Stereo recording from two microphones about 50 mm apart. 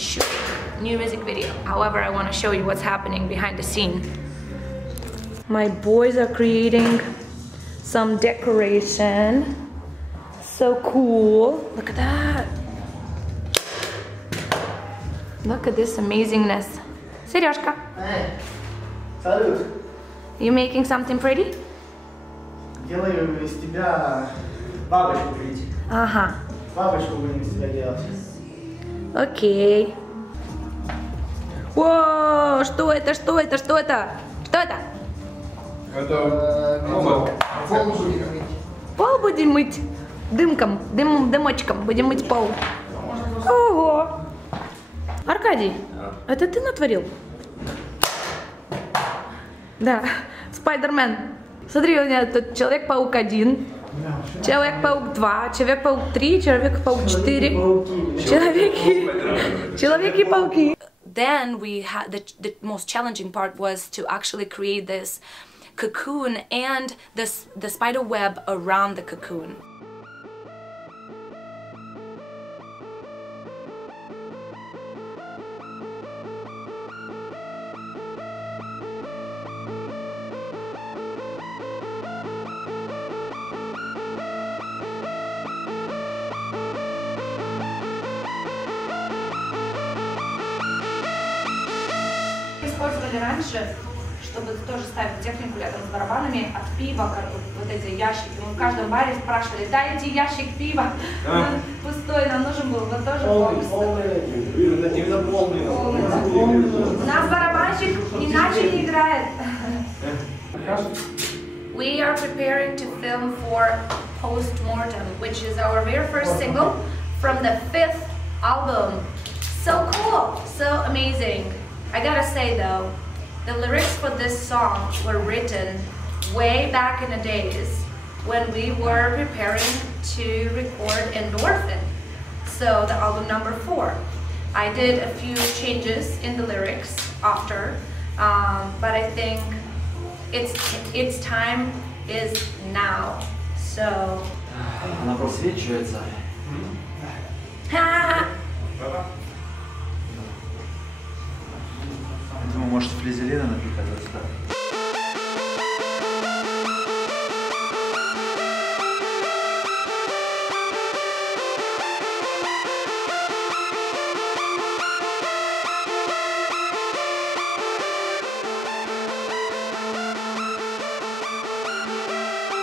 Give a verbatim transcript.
shoot new music video. However, I want to show you what's happening behind the scene. My boys are creating some decoration. So cool. Look at that. Look at this amazingness. Serioshka. Hey. Salute. You making something pretty? Делаю из тебя бабочку pretty. Ага. Бабочку будем из тебя делать. Окей. О, что это, что это, что это? Что это? Это пол. Пол будем мыть. Пол будем мыть? Дымком, дым, дымочком будем мыть пол. Ого! Аркадий, а. это ты натворил? Да, Спайдермен. Смотри, у меня тут Человек-паук один, Человек-паук два, Человек-паук три, Человек-паук четыре. Человеки, Человеки-пауки. Then we had the, the most challenging part was to actually create this cocoon and this the spider web around the cocoon. Использовали раньше, чтобы тоже ставить технику рядом с барабанами от пива, как вот эти ящики. Мы в каждом баре спрашивали, дайте ящик пива. А? Пустой, нам нужен был вот тоже бокс. У нас барабанщик иначе не играет. We are preparing to film for Postmortem, which is our very first single from the fifth album. So cool, so amazing. I gotta say though, the lyrics for this song were written way back in the days when we were preparing to record Endorphin, so the album number four. I did a few changes in the lyrics after, um, but I think it's its time is now. So. Она просвечивается. Думаю, может, флизелина напитать сюда.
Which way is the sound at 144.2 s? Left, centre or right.
Right.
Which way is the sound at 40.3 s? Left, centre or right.
Centre.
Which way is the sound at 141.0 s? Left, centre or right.
Centre.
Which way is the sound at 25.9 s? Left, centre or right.
Centre.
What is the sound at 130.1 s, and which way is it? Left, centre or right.
Music, centre.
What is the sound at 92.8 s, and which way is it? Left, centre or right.
A woman's voice, centre.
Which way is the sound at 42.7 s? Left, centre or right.
Centre.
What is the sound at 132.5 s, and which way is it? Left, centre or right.
A woman's voice, centre.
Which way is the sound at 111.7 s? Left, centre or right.
Centre.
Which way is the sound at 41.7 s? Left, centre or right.
Centre.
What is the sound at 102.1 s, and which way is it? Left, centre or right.
A woman's voice, centre.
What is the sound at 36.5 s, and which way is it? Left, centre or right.
Speech, right.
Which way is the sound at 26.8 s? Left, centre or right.
Centre.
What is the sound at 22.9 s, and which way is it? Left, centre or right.
A woman's voice, centre.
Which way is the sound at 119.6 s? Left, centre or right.
Centre.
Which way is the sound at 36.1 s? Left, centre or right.
Centre.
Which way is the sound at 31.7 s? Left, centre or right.
Centre.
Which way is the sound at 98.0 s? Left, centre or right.
Centre.